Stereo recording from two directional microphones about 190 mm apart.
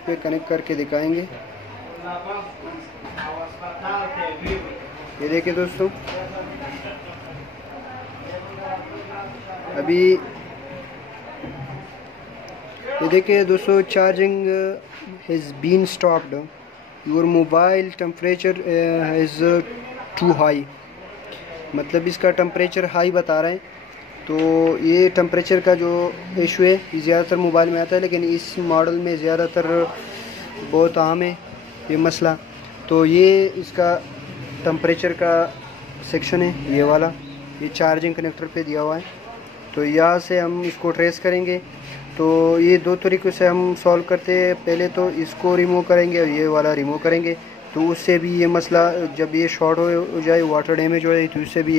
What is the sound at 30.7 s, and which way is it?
Speech, 30° left (ahead or behind).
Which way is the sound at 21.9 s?
40° left (ahead or behind).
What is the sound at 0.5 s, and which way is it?
Speech, 25° left (ahead or behind).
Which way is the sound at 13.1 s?
35° left (ahead or behind).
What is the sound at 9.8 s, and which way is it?
A man's voice, 5° left (ahead or behind).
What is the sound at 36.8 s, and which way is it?
Speech, 30° left (ahead or behind).